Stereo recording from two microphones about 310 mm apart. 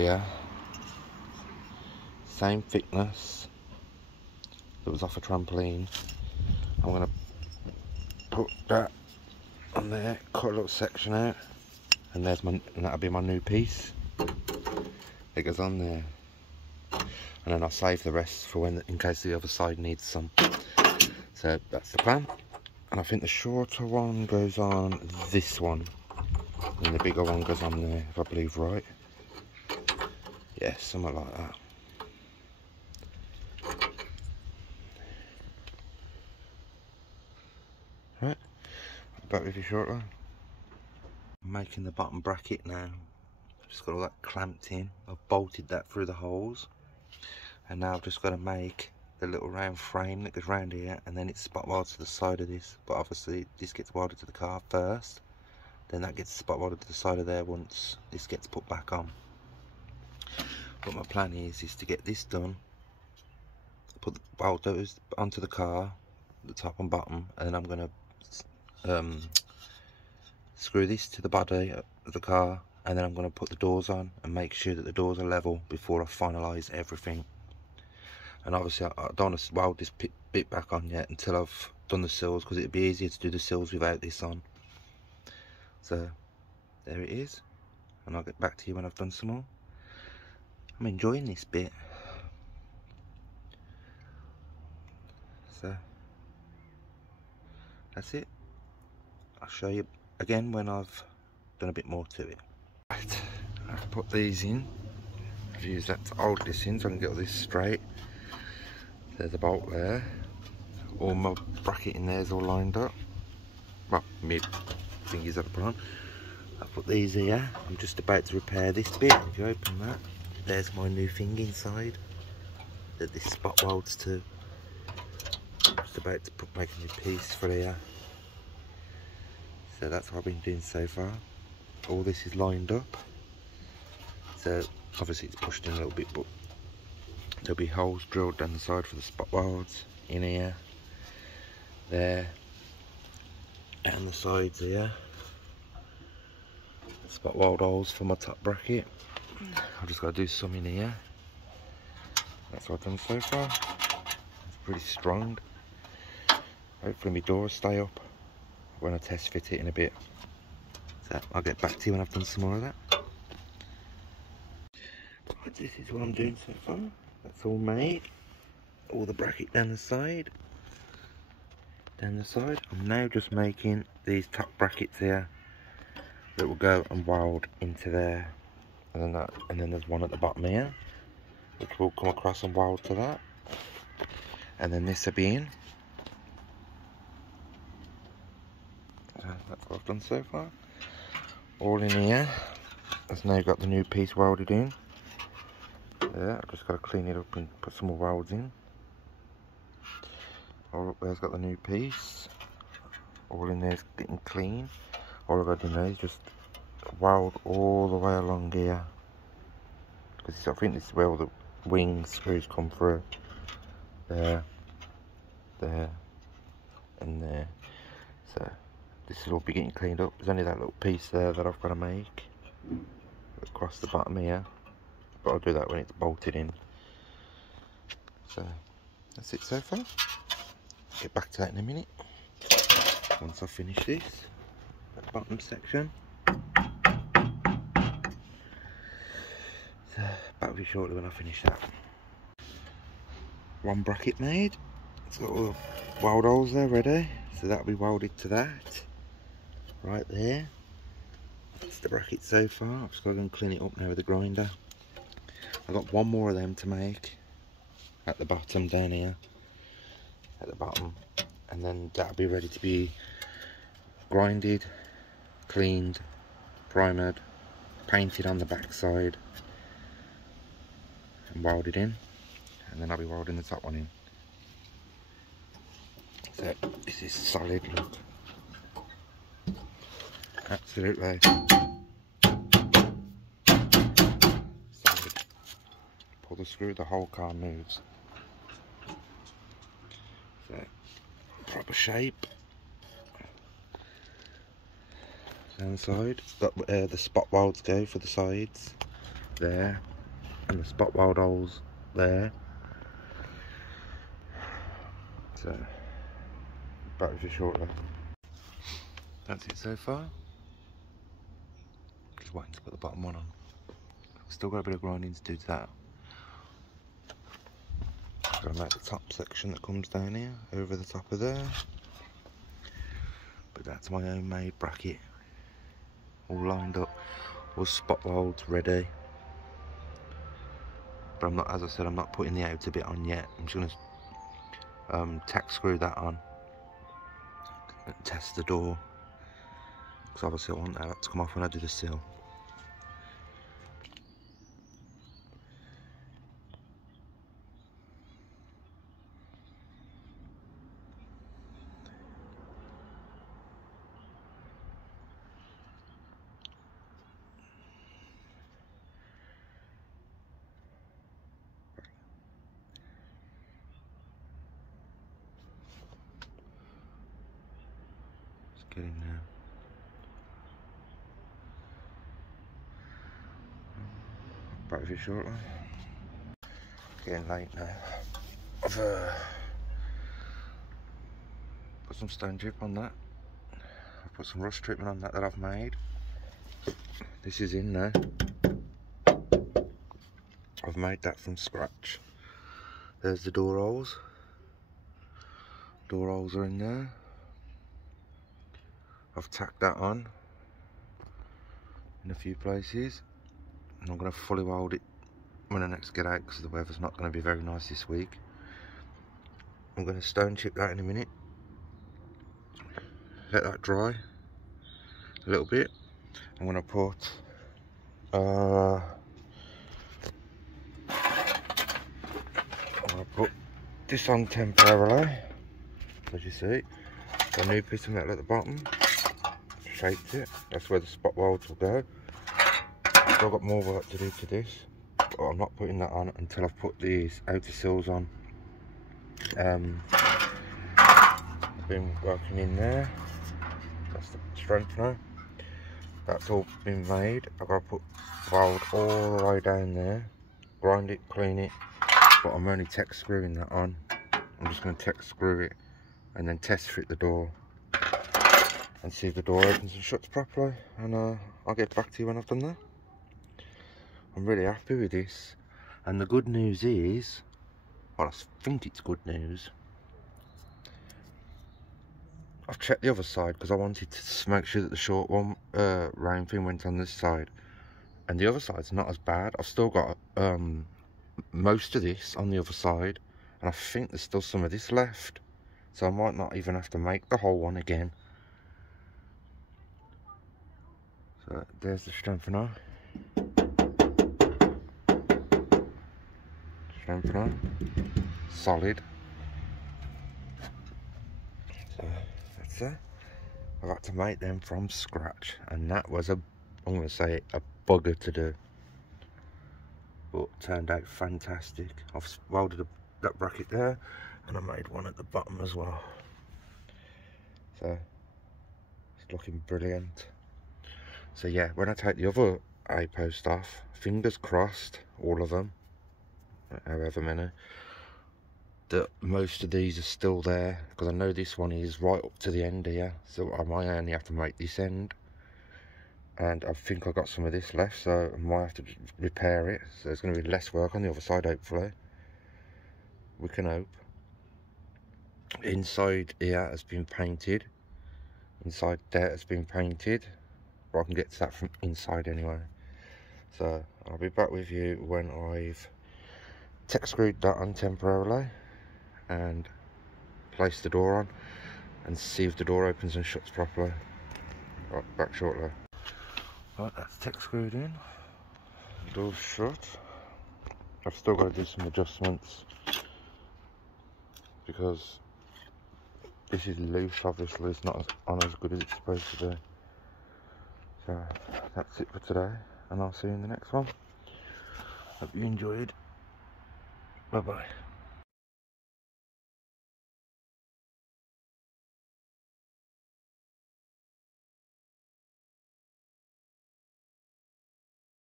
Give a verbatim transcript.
Yeah, same thickness that was off a trampoline. I'm going to put that on there, cut a little section out, and there's my, and that'll be my new piece. It goes on there, and then I'll save the rest for when, in case the other side needs some. So that's the plan. And I think the shorter one goes on this one, and the bigger one goes on there, if I believe right. Yeah, something like that. Right, I'll be back with you shortly. I'm making the bottom bracket now. Just got all that clamped in. I've bolted that through the holes, and now I've just got to make the little round frame that goes round here, and then it's spot welded to the side of this. But obviously this gets welded to the car first, then that gets spot welded to the side of there once this gets put back on. But my plan is is to get this done, put the weld those onto the car, the top and bottom, and then I'm going to um, screw this to the body of the car, and then I'm going to put the doors on and make sure that the doors are level before I finalise everything. And obviously I, I don't want to weld this bit, bit back on yet until I've done the sills, because it'd be easier to do the sills without this on. So there it is, and I'll get back to you when I've done some more. I'm enjoying this bit. So that's it. I'll show you again when I've done a bit more to it. Right, I've put these in. I've used that to hold this in so I can get all this straight. There's a bolt there. All my bracket in there is all lined up. Well, my thingies that I put on. I've put these here. I'm just about to repair this bit. If you open that, there's my new thing inside that this spot welds to. Just about to put, make a new piece for here. So that's what I've been doing so far. All this is lined up. So obviously it's pushed in a little bit, but there'll be holes drilled down the side for the spot welds in here, there, and the sides here. Spot weld holes for my top bracket. I've just got to do some in here. That's what I've done so far. It's pretty strong. Hopefully my doors stay up when I test fit it in a bit. So I'll get back to you when I've done some more of that. This is what I'm doing so far. That's all made. all the bracket down the side. Down the side. I'm now just making these top brackets here that will go and weld into there. And then that, and then there's one at the bottom here, which will come across and weld to that. And then this will be in. So that's what I've done so far. All in here. I've now got the new piece welded in. There, I've just got to clean it up and put some more welds in. All up there's got the new piece. All in there's getting clean. All I've got to do now is just weld all the way along here. Because I think this is where all the wing screws come through. There, there, and there. So this will all be getting cleaned up. There's only that little piece there that I've got to make across the bottom here, but I'll do that when it's bolted in. So that's it so far. Get back to that in a minute once I finish this that bottom section. So back with you shortly when I finish that. One bracket made. It's got all the weld holes there ready, so that'll be welded to that right there. That's the bracket so far. I've just got to go and clean it up now with the grinder. I've got one more of them to make at the bottom down here, at the bottom, and then that'll be ready to be grinded, cleaned, primered, painted on the back side and welded in. And then I'll be welding the top one in. So this is solid, look. Absolutely solid. Pull the screw, the whole car moves. So proper shape. Down the side, it's got uh, the spot welds go for the sides there, and the spot weld holes there. So, back with you shortly. That's it so far. Just waiting to put the bottom one on. Still got a bit of grinding to do to that. I like the top section that comes down here over the top of there, but that's my homemade bracket, all lined up, all spot welds ready. But I'm not, as I said, I'm not putting the outer bit on yet. I'm just going to um, tack screw that on and test the door, because obviously I want that to come off when I do the sill. Get in there. Back with you shortly. Getting late now. I've uh, put some stone drip on that. I've put some rust treatment on that that I've made. This is in there. I've made that from scratch. There's the door holes. Door holes are in there. I've tacked that on in a few places, and I'm going to fully weld it when I next get out, because the weather's not going to be very nice this week. I'm going to stone chip that in a minute, let that dry a little bit. I'm going to put uh, I'm going to put this on temporarily, as you see. Got a new piece of metal at the bottom. Shaped it, that's where the spot welds will go. Still got more work to do to this, but I'm not putting that on until I've put these outer sills on. Um, I've been working in there, that's the strengthener, that's all been made. I've got to put weld all the way down there, grind it, clean it, but I'm only tech screwing that on. I'm just going to tech screw it and then test fit the door and see if the door opens and shuts properly, and uh, I'll get back to you when I've done that. I'm really happy with this, and the good news is, well, I think it's good news, I've checked the other side because I wanted to make sure that the short one uh, round thing went on this side, and the other side's not as bad. I've still got um, most of this on the other side, and I think there's still some of this left, so I might not even have to make the whole one again. So there's the strengthener. Strengthener. Solid. So that's it. I've got to make them from scratch, and that was a, I'm going to say, a bugger to do. But turned out fantastic. I've welded a, that bracket there, and I made one at the bottom as well. So it's looking brilliant. So yeah, when I take the other A-post off, fingers crossed, all of them, however many, that most of these are still there, because I know this one is right up to the end here, so I might only have to make this end, and I think I've got some of this left, so I might have to repair it. So there's going to be less work on the other side, hopefully. We can hope. Inside here has been painted, inside there has been painted. But I can get to that from inside anyway. So I'll be back with you when I've tech screwed that on temporarily and placed the door on, and see if the door opens and shuts properly. Right, back shortly. Right, that's tech screwed in. The door's shut. I've still got to do some adjustments because this is loose, obviously. It's not as, on as good as it's supposed to be. So that's it for today, and I'll see you in the next one. Hope you enjoyed. Bye bye.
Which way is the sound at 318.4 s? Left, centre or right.
Centre.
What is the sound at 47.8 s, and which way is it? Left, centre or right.
Speech, centre.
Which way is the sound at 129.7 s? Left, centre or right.
Centre.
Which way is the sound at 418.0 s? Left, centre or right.
Centre.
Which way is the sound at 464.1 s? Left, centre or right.
Centre.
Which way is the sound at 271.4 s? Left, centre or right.
Centre.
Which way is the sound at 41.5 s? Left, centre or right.
Centre.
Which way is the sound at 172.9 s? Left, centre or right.
Centre.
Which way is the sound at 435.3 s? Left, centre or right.
Centre.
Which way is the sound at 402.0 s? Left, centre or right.
Centre.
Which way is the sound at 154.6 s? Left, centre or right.
Centre.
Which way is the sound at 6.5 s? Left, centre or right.
Centre.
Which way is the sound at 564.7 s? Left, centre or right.
Centre.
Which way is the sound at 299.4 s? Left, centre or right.
Left.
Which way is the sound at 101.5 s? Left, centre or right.
Centre.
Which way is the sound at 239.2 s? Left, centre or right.
Centre.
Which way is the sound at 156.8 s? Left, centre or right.
Centre.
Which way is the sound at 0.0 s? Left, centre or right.
Centre.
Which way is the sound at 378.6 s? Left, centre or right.
Centre.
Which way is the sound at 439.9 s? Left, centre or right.
Centre.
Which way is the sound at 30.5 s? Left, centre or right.
Centre.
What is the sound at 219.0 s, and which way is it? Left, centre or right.
Speech, centre.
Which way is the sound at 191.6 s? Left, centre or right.
Centre.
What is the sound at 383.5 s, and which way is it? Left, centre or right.
Speech, centre.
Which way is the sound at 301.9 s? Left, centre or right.
Centre.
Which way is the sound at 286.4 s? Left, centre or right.
Centre.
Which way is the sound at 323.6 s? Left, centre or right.
Centre.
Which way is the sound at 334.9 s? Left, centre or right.
Centre.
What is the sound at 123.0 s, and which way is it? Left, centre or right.
Speech, centre.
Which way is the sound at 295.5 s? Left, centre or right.
Centre.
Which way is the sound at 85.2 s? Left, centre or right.
Centre.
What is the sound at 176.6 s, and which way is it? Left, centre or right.
Speech, centre.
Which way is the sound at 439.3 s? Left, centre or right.
Centre.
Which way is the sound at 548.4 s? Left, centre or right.
Centre.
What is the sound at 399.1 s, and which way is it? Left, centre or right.
Speech, centre.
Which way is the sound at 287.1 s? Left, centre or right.
Centre.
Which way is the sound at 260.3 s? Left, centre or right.
Centre.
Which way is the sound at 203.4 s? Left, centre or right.
Centre.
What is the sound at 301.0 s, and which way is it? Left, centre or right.
Speech, left.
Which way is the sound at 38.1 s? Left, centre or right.
Centre.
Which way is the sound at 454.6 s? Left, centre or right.
Centre.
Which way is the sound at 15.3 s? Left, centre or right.
Centre.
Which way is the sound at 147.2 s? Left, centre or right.
Left.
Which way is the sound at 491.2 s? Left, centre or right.
Centre.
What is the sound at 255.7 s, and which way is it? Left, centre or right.
Speech, centre.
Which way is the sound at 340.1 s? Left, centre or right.
Centre.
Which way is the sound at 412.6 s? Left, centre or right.
Centre.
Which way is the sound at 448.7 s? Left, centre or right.
Centre.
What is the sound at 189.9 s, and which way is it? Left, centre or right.
Speech, centre.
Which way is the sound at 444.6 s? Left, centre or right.
Centre.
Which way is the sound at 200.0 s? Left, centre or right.
Centre.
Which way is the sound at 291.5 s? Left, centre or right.
Centre.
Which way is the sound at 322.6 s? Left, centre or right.
Centre.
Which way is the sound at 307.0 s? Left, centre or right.
Centre.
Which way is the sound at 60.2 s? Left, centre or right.
Centre.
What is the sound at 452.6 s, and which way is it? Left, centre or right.
Speech, centre.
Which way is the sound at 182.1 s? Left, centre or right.
Centre.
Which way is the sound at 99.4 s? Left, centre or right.
Centre.